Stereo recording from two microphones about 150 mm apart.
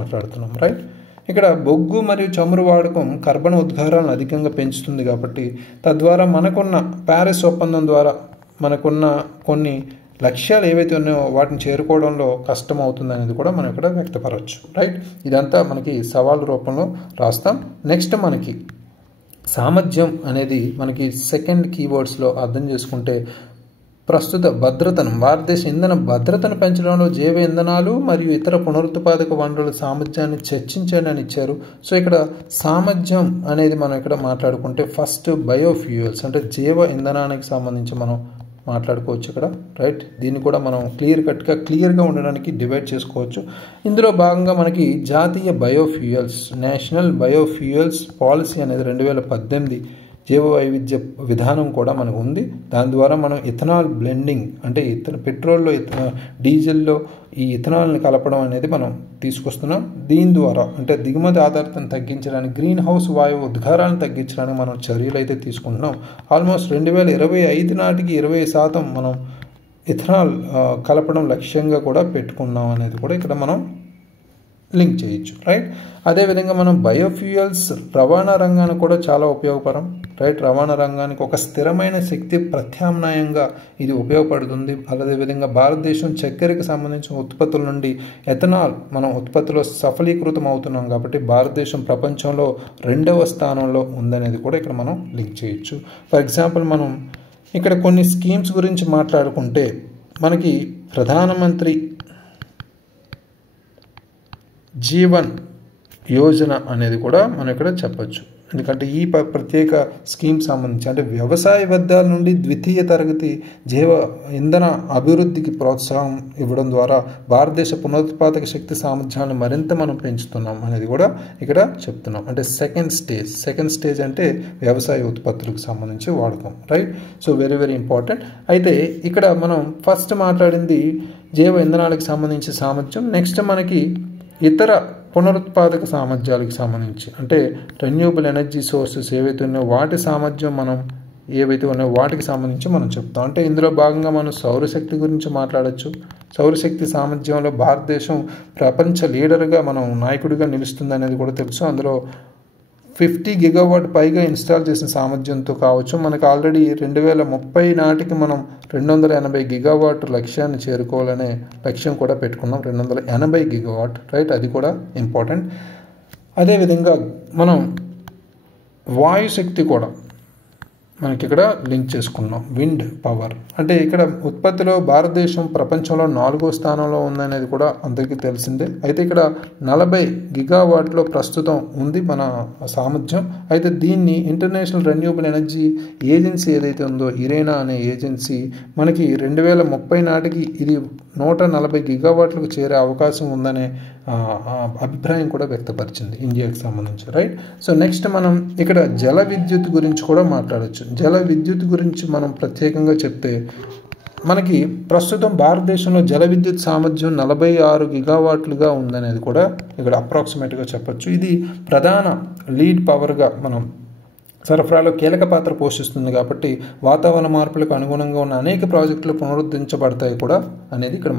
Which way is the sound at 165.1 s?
45° left (ahead or behind).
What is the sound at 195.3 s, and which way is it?
Speech, 25° left (ahead or behind).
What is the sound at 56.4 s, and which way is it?
A man's voice, 40° left (ahead or behind).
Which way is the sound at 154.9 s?
50° left (ahead or behind).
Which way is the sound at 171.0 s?
35° left (ahead or behind).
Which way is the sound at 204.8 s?
50° left (ahead or behind).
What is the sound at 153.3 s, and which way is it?
Speech, 45° left (ahead or behind).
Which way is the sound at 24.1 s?
30° left (ahead or behind).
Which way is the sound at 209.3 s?
40° left (ahead or behind).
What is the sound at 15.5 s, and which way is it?
Speech, 30° left (ahead or behind).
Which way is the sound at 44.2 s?
35° left (ahead or behind).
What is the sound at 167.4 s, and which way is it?
Speech, 35° left (ahead or behind).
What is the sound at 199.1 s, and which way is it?
Speech, 30° left (ahead or behind).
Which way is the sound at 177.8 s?
45° left (ahead or behind).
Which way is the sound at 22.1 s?
35° left (ahead or behind).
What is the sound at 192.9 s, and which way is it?
Speech, 45° left (ahead or behind).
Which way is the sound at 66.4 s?
40° left (ahead or behind).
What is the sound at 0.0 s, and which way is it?
A man's voice, 40° left (ahead or behind).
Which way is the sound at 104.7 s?
40° left (ahead or behind).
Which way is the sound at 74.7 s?
45° left (ahead or behind).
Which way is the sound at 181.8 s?
40° left (ahead or behind).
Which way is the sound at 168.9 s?
45° left (ahead or behind).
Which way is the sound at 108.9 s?
55° left (ahead or behind).